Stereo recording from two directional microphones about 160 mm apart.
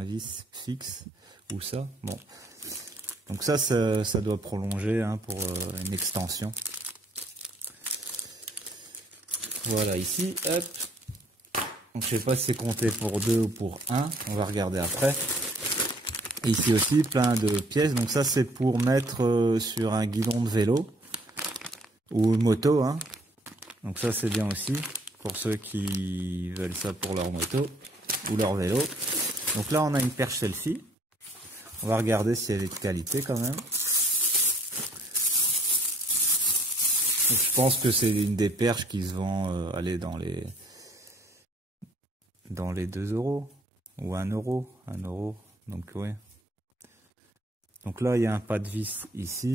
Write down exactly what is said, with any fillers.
vis fixe ou ça. Bon, donc ça, ça, ça doit prolonger hein, pour euh, une extension. Voilà, ici, hop. Donc, je sais pas si c'est compté pour deux ou pour un. On va regarder après. Et ici aussi, plein de pièces. Donc ça, c'est pour mettre euh, sur un guidon de vélo ou moto. Hein. Donc ça, c'est bien aussi pour ceux qui veulent ça pour leur moto ou leur vélo. Donc là, on a une perche selfie. On va regarder si elle est de qualité quand même. Donc, je pense que c'est une des perches qui se vend euh, aller dans les dans les deux euros ou un euro, un euro. Donc ouais. Donc là, il y a un pas de vis ici.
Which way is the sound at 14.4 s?
25° right (ahead or behind).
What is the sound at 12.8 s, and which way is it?
Speech, 10° right (ahead or behind).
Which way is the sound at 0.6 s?
25° right (ahead or behind).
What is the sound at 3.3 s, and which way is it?
Speech, 20° right (ahead or behind).